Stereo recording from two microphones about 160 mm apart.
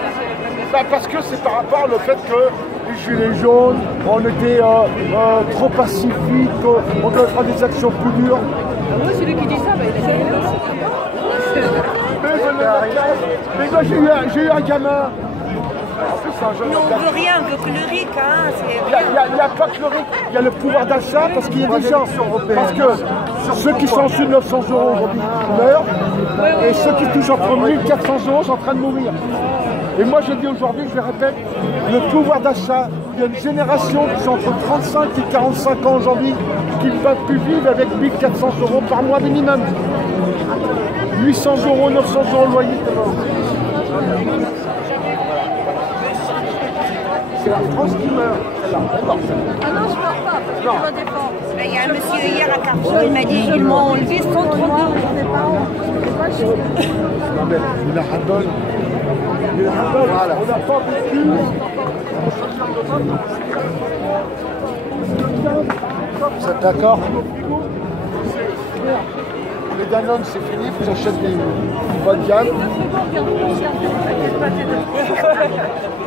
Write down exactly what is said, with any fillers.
Bah parce que c'est par rapport au fait que les gilets jaunes, on était euh, euh, trop pacifiques, on devait faire des actions plus dures. Moi, celui qui dit ça, bah, il a gagné aussi. Mais moi, j'ai eu, eu un gamin. En plus, c'est un jeune. On ne veut rien, on veut que le R I C. Hein, il n'y a, a, a pas que le R I C, il y a le pouvoir d'achat parce qu'il y a des gens. Parce que ceux qui sont en dessous de neuf cents euros aujourd'hui meurent. Et ceux qui touchent entre mille quatre cents euros sont en train de mourir. Et moi je dis aujourd'hui, je le répète, le pouvoir d'achat, il y a une génération qui sont entre trente-cinq et quarante-cinq ans aujourd'hui qui ne va plus vivre avec mille quatre cents euros par mois minimum. huit cents euros, neuf cents euros de loyer. C'est la France qui meurt. Là, ah non, je ne meurs pas, parce que je me défends. Il y a un monsieur hier à Carrefour, il m'a dit, ils m'ont enlevé cent trente euros. Il a rabonne. Voilà. On n'a pas vécu. Vous êtes d'accord? Les Danone, c'est fini, vous achetez des bas de gamme.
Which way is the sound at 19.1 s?
10° right (ahead or behind).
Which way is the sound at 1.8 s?
5° right (ahead or behind).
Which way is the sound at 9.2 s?
70° right (ahead or behind).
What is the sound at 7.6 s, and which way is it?
Speech, 20° right (ahead or behind).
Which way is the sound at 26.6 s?
20° right (ahead or behind).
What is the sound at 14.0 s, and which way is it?
Speech, 5° right (ahead or behind).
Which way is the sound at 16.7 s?
50° right (ahead or behind).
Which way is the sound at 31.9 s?
20° right (ahead or behind).